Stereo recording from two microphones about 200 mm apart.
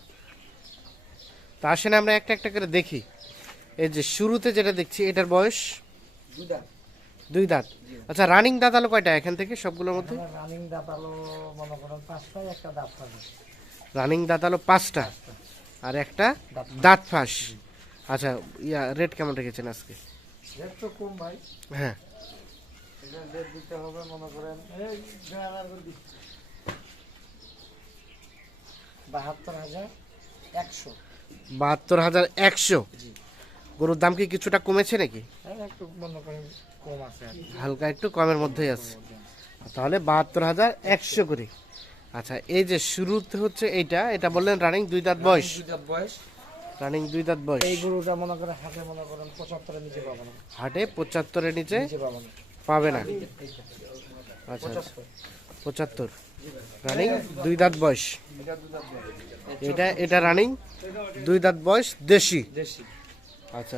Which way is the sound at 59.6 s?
Centre (ahead or behind).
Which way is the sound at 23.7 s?
Centre (ahead or behind).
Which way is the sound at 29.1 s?
15° right (ahead or behind).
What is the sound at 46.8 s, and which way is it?
Speech, centre (ahead or behind).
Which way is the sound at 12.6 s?
15° right (ahead or behind).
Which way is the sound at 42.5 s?
Centre (ahead or behind).